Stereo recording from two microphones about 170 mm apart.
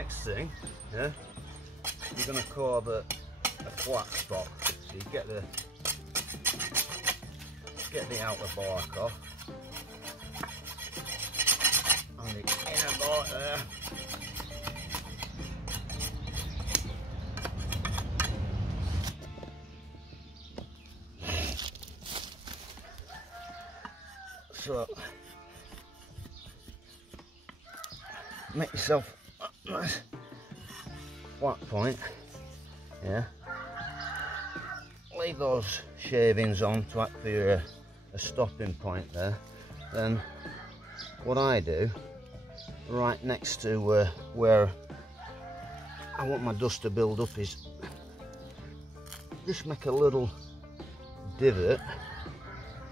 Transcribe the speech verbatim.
Next thing, yeah, you're going to carve a, a flat spot. So you get the get the outer bark off, and the inner bark there. So make yourself a nice flat point, yeah. Leave those shavings on to act for your, a, a stopping point there. Then what I do, right next to uh, where I want my dust to build up, is just make a little divot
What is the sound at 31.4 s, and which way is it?
Speech, 10° right (ahead or behind).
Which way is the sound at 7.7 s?
10° right (ahead or behind).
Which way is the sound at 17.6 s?
10° right (ahead or behind).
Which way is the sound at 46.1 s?
5° right (ahead or behind).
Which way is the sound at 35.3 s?
10° right (ahead or behind).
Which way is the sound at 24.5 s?
10° right (ahead or behind).